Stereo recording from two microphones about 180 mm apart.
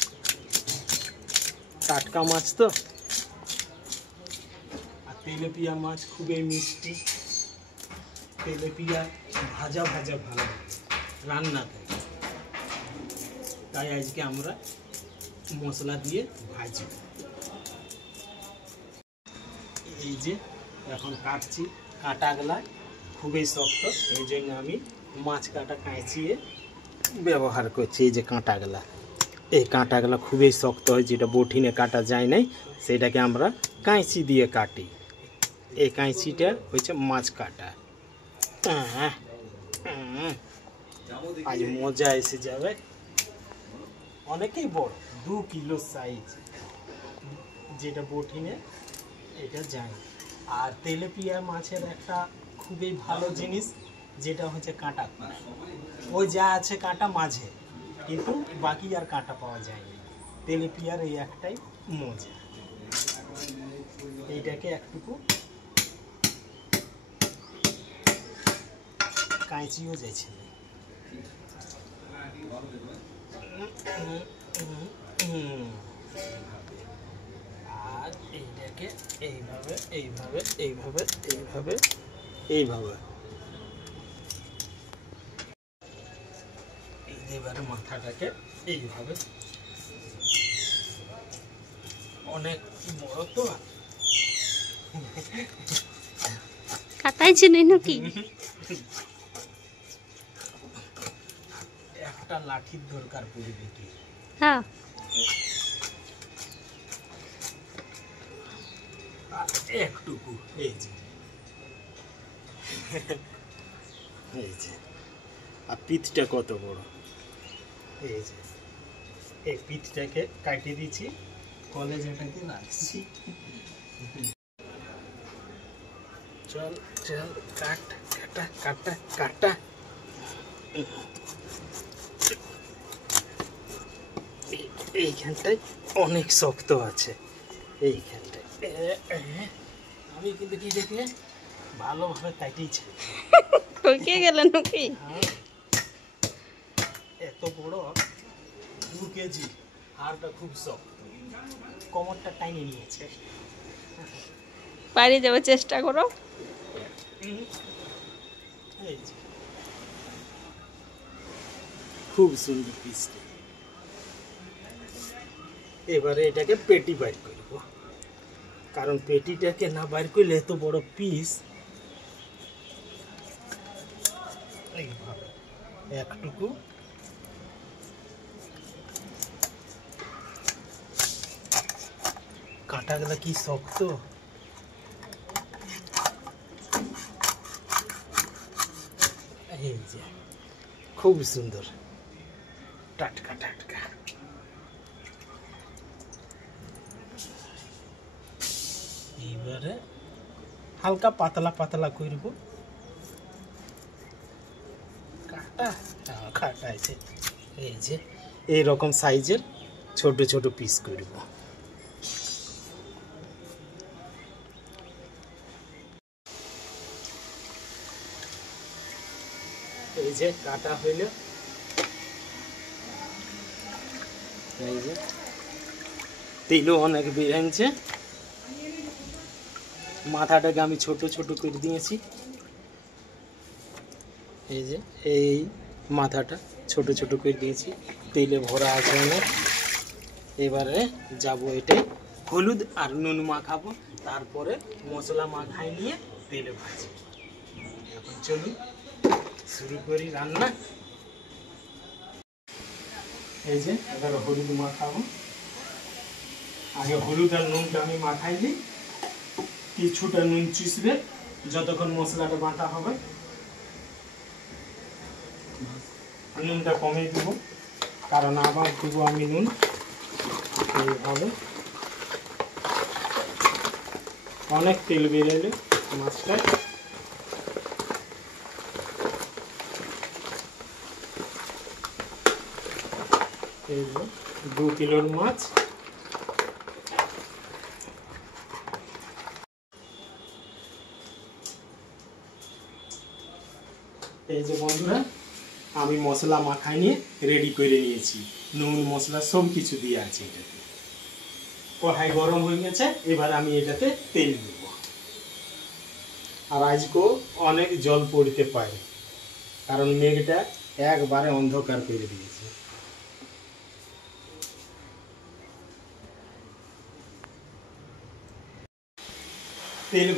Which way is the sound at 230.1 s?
15° right (ahead or behind).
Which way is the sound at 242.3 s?
15° right (ahead or behind).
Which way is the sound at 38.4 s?
10° right (ahead or behind).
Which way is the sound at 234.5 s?
20° right (ahead or behind).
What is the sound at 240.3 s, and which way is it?
Speech, 25° right (ahead or behind).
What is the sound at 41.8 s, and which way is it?
Speech, 10° right (ahead or behind).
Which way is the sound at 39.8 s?
10° right (ahead or behind).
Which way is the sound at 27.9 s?
20° left (ahead or behind).